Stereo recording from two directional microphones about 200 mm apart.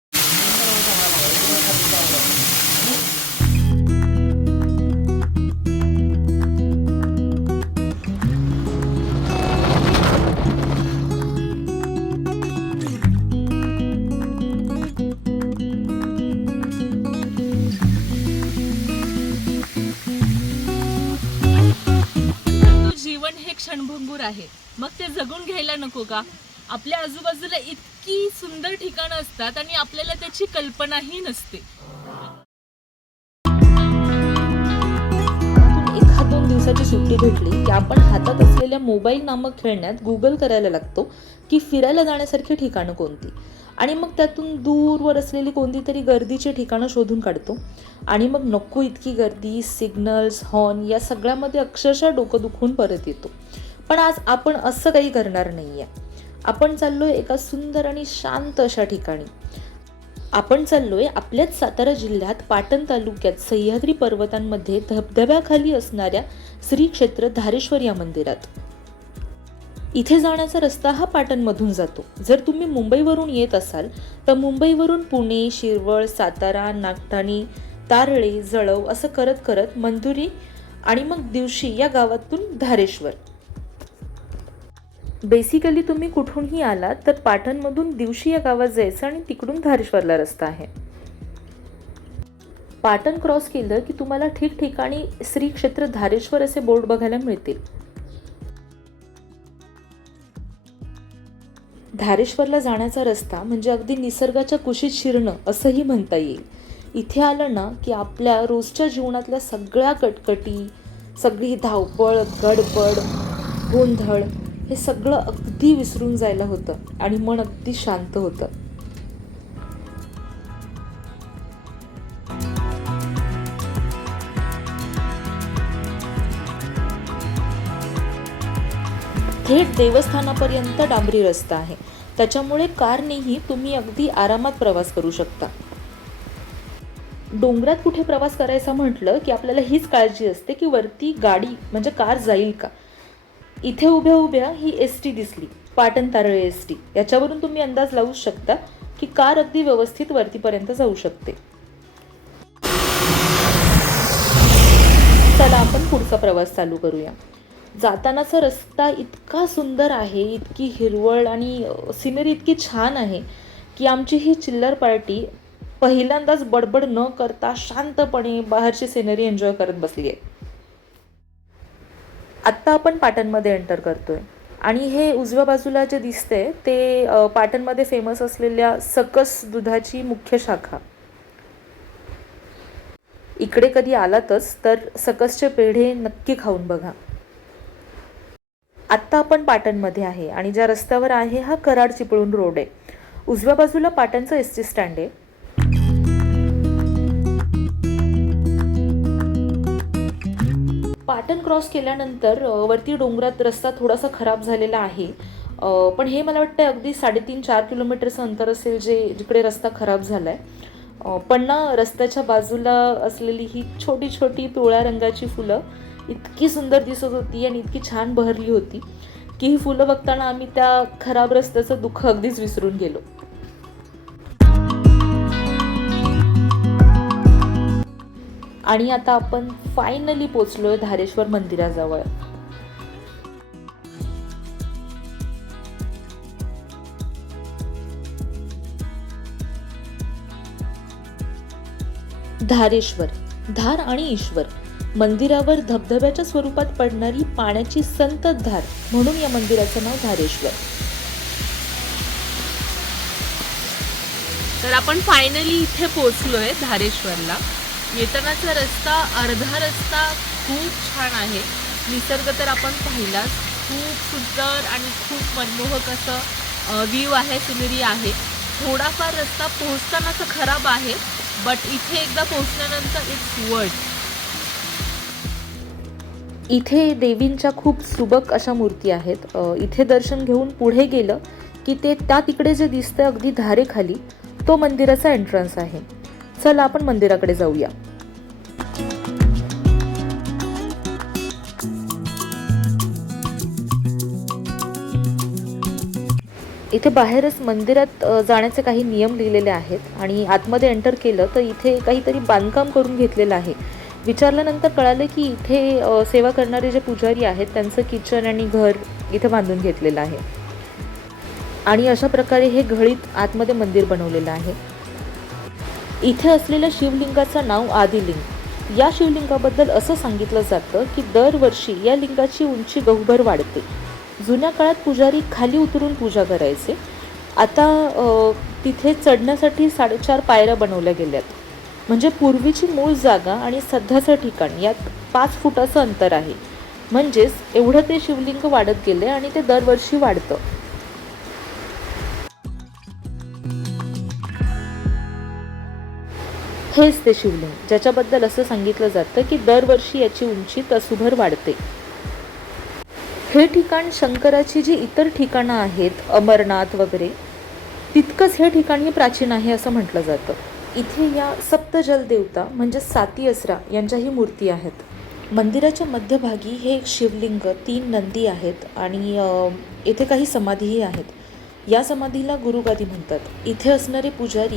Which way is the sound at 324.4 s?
20° left (ahead or behind).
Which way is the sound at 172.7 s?
40° left (ahead or behind).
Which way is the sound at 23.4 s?
5° left (ahead or behind).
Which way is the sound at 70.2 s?
30° left (ahead or behind).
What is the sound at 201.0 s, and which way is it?
A woman's voice, 25° left (ahead or behind).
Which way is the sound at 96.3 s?
40° left (ahead or behind).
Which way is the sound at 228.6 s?
25° left (ahead or behind).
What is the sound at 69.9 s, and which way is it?
A woman's voice, 30° left (ahead or behind).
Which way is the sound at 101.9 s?
35° left (ahead or behind).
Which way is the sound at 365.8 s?
35° left (ahead or behind).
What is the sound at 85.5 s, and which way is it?
A woman's voice, 45° left (ahead or behind).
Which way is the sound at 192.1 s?
40° left (ahead or behind).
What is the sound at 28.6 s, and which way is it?
Speech, centre (ahead or behind).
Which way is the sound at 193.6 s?
Centre (ahead or behind).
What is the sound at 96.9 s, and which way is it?
A woman's voice, 50° left (ahead or behind).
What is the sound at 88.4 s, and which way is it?
A woman's voice, 45° left (ahead or behind).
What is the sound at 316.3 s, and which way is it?
Speech, 20° left (ahead or behind).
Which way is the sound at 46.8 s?
35° left (ahead or behind).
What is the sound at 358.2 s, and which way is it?
A woman's voice, 10° right (ahead or behind).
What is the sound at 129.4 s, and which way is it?
A woman's voice, 30° left (ahead or behind).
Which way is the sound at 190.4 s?
Centre (ahead or behind).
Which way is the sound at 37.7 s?
35° left (ahead or behind).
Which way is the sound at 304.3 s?
5° left (ahead or behind).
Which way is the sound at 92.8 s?
45° left (ahead or behind).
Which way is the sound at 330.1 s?
20° left (ahead or behind).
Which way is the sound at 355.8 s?
10° left (ahead or behind).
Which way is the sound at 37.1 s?
Centre (ahead or behind).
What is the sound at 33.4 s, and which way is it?
Music, centre (ahead or behind).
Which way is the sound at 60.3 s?
35° left (ahead or behind).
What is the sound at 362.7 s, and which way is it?
A woman's voice, 55° left (ahead or behind).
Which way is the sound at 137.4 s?
30° left (ahead or behind).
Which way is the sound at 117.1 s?
30° left (ahead or behind).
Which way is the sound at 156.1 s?
35° left (ahead or behind).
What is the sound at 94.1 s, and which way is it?
A woman's voice, 50° left (ahead or behind).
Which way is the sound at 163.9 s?
30° left (ahead or behind).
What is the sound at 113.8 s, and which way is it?
A woman's voice, 35° left (ahead or behind).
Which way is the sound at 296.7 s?
5° left (ahead or behind).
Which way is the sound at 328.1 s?
20° left (ahead or behind).